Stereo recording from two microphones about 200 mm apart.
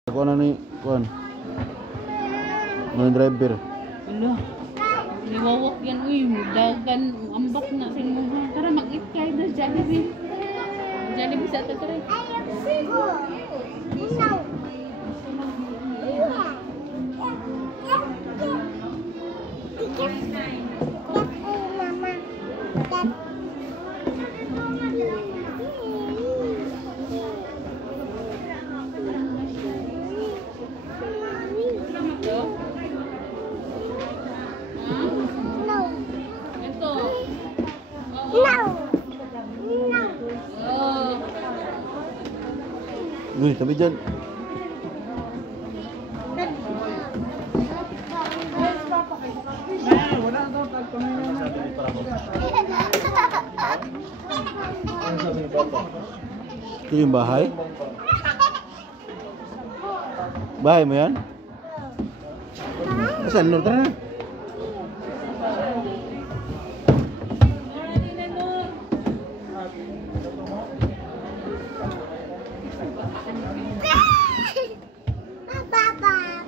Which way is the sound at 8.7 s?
35° right (ahead or behind).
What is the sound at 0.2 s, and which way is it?
Speech, 15° right (ahead or behind).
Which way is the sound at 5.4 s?
40° right (ahead or behind).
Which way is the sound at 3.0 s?
10° right (ahead or behind).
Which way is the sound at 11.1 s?
30° right (ahead or behind).